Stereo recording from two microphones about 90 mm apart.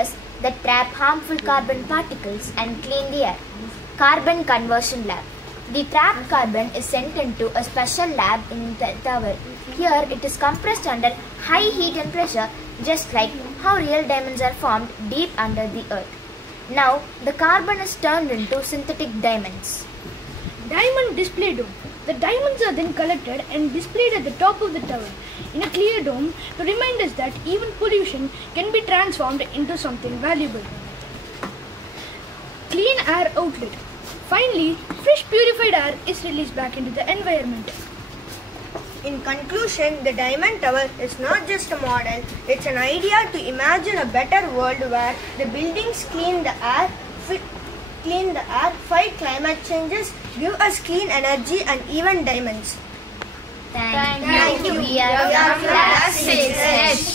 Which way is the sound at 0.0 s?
25° left (ahead or behind).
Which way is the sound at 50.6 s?
25° right (ahead or behind).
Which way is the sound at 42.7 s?
5° right (ahead or behind).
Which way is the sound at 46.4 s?
15° right (ahead or behind).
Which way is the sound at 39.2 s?
20° right (ahead or behind).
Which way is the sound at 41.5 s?
5° left (ahead or behind).